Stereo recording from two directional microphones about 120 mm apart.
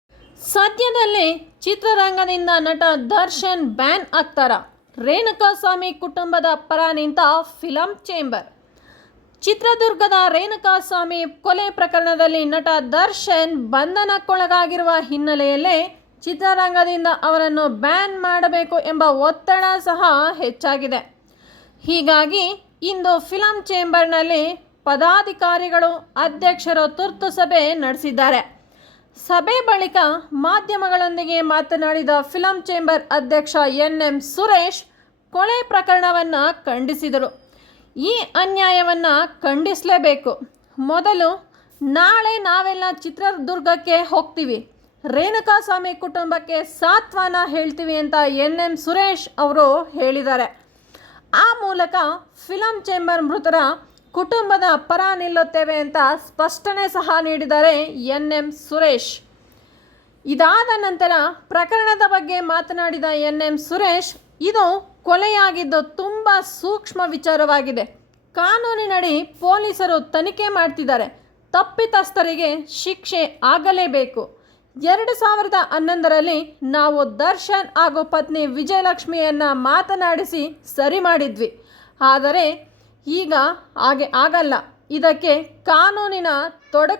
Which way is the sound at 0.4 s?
50° left (ahead or behind).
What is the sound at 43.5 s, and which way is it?
A woman's voice, 35° left (ahead or behind).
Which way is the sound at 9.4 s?
55° left (ahead or behind).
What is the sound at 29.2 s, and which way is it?
A woman's voice, 50° left (ahead or behind).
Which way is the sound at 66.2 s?
30° left (ahead or behind).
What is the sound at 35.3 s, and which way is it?
A woman's voice, 40° left (ahead or behind).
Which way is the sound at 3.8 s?
55° left (ahead or behind).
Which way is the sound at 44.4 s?
30° left (ahead or behind).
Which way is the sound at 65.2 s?
35° left (ahead or behind).